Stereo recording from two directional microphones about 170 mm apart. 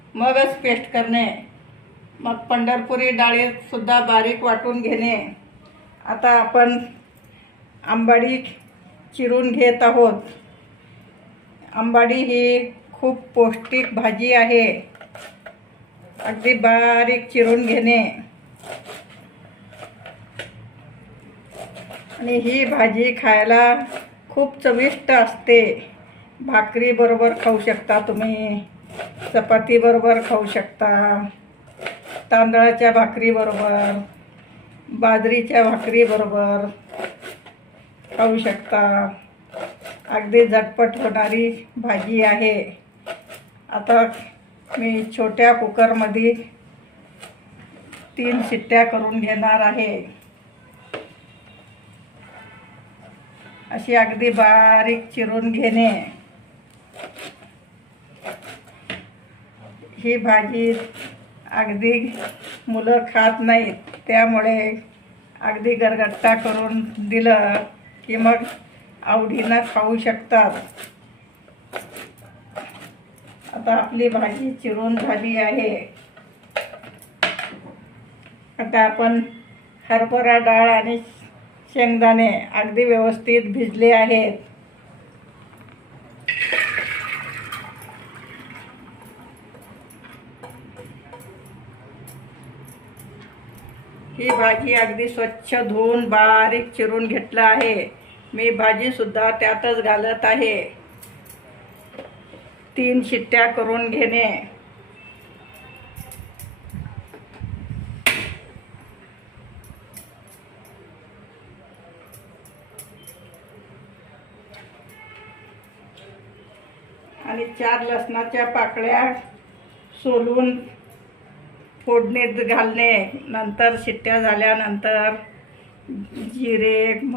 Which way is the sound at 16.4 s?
90° left.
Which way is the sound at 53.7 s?
85° left.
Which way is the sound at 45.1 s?
90° left.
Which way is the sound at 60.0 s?
90° left.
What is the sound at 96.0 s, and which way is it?
Speech, 35° left (ahead or behind).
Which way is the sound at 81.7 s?
90° left.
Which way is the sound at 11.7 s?
90° left.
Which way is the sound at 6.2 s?
90° left.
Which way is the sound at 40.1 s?
90° left.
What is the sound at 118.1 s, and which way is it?
Speech, 70° left (ahead or behind).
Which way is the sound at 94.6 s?
45° left (ahead or behind).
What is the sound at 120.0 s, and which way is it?
A woman's voice, 55° left (ahead or behind).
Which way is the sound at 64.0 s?
85° left.